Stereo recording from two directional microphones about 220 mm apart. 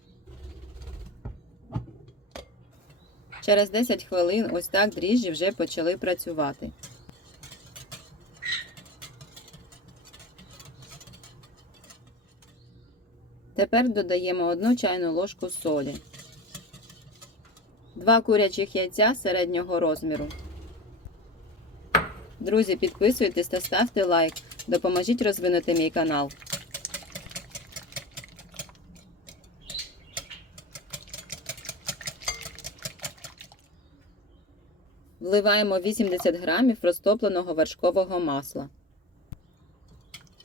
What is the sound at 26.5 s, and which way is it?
Typing, 5° right (ahead or behind).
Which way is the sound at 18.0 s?
20° left (ahead or behind).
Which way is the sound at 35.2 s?
20° left (ahead or behind).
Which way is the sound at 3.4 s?
20° left (ahead or behind).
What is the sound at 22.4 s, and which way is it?
Speech, 20° left (ahead or behind).